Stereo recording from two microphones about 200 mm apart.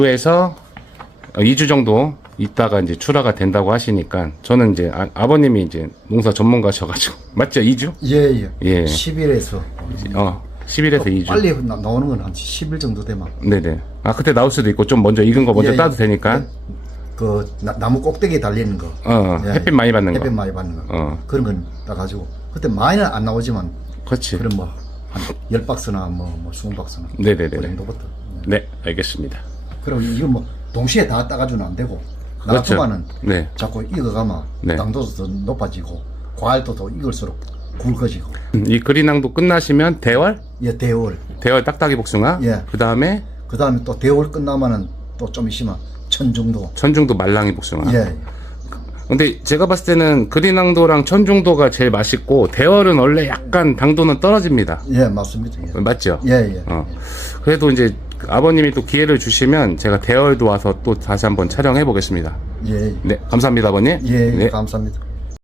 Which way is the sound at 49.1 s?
15° left (ahead or behind).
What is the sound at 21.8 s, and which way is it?
A man's voice, centre (ahead or behind).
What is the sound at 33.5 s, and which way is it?
Speech, centre (ahead or behind).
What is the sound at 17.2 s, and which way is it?
A man's voice, centre (ahead or behind).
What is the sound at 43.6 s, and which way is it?
A man's voice, centre (ahead or behind).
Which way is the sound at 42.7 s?
15° left (ahead or behind).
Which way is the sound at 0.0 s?
5° left (ahead or behind).